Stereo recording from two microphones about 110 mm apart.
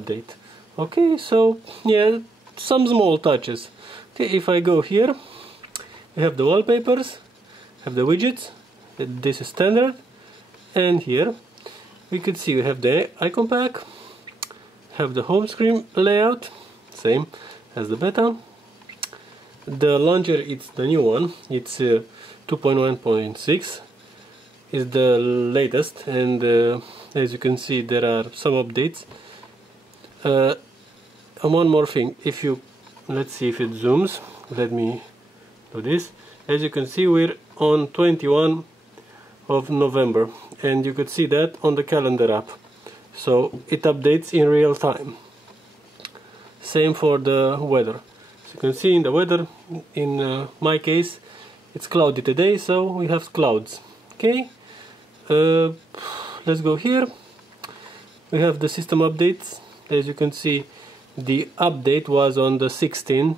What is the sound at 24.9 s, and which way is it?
Speech, 45° right (ahead or behind).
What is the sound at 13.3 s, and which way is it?
Speech, 45° right (ahead or behind).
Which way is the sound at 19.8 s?
45° right (ahead or behind).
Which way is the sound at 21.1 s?
50° right (ahead or behind).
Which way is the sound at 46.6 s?
45° right (ahead or behind).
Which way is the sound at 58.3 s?
45° right (ahead or behind).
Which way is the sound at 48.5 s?
20° right (ahead or behind).